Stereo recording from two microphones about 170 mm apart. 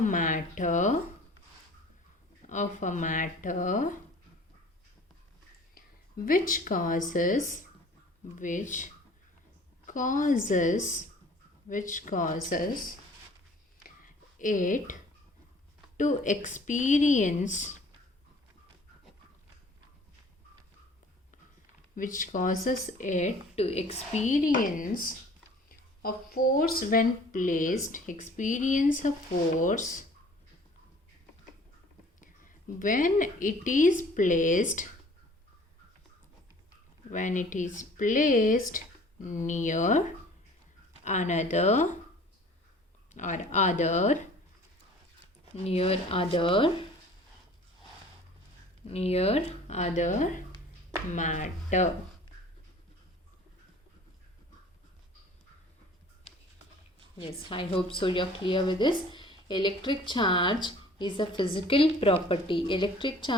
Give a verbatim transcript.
माठ of a matter which causes which causes which causes it to experience which causes it to experience a force when placed experience a force when it is placed when it is placed near another or other near other near other matter. Yes, I hope so you are clear with this. Electric charge is a physical property. Electric charge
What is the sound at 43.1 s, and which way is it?
Speech, 45° left (ahead or behind).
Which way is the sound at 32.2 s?
50° left (ahead or behind).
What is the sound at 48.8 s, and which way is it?
Speech, 35° left (ahead or behind).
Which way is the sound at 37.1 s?
45° left (ahead or behind).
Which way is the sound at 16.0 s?
50° left (ahead or behind).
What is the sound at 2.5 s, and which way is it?
A woman's voice, 45° left (ahead or behind).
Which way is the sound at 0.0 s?
50° left (ahead or behind).